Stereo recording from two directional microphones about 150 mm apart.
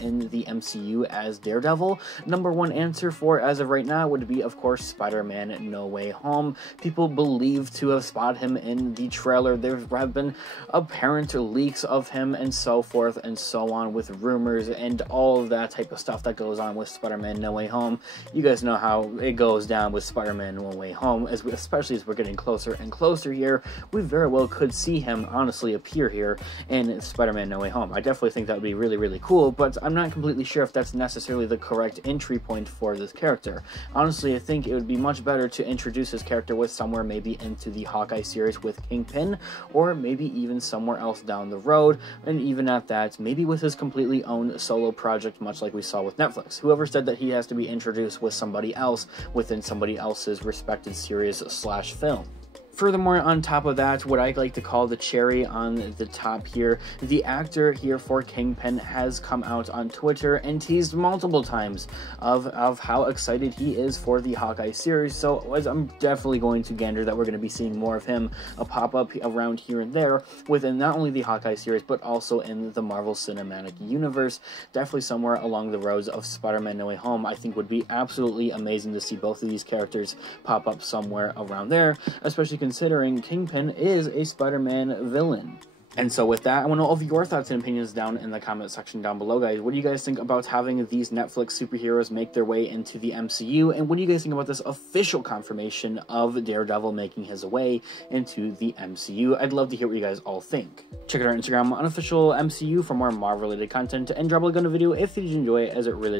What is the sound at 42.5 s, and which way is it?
Speech, 30° left (ahead or behind).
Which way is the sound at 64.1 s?
25° left (ahead or behind).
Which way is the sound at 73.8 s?
25° left (ahead or behind).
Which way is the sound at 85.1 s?
30° left (ahead or behind).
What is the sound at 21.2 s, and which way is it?
Speech, 25° left (ahead or behind).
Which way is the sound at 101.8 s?
30° left (ahead or behind).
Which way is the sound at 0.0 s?
25° left (ahead or behind).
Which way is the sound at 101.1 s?
40° left (ahead or behind).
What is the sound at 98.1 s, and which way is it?
Speech, 25° left (ahead or behind).